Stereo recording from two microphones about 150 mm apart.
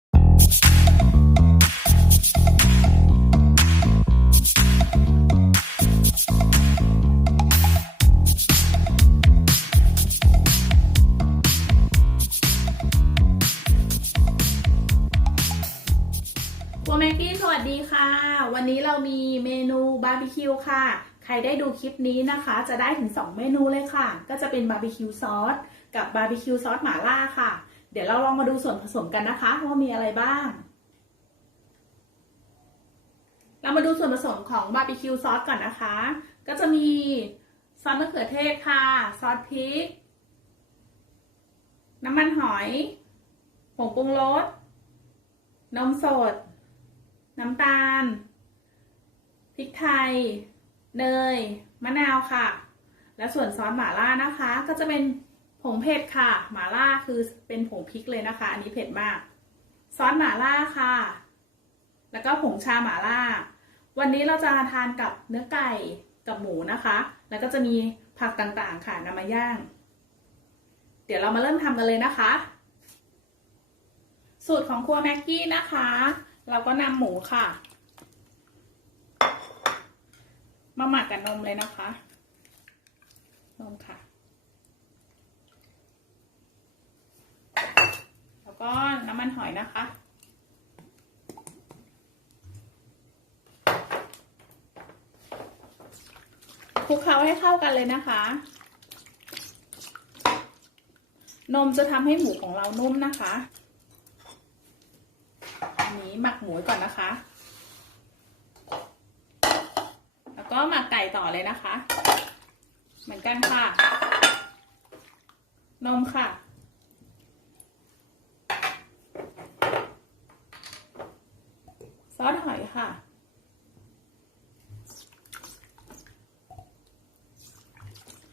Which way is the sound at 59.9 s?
90° left.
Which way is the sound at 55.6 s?
75° left (ahead or behind).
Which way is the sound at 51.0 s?
90° left.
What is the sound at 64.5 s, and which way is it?
A woman's voice, 90° left.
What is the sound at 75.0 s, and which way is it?
A woman's voice, 90° left.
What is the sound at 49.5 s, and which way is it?
A woman's voice, 65° left (ahead or behind).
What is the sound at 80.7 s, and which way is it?
A woman's voice, 80° left.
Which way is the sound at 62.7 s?
90° left.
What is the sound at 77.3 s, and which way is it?
Speech, 75° left (ahead or behind).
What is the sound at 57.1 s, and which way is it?
A woman's voice, 65° left (ahead or behind).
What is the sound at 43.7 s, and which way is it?
A woman's voice, 90° left.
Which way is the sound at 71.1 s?
90° left.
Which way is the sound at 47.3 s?
65° left (ahead or behind).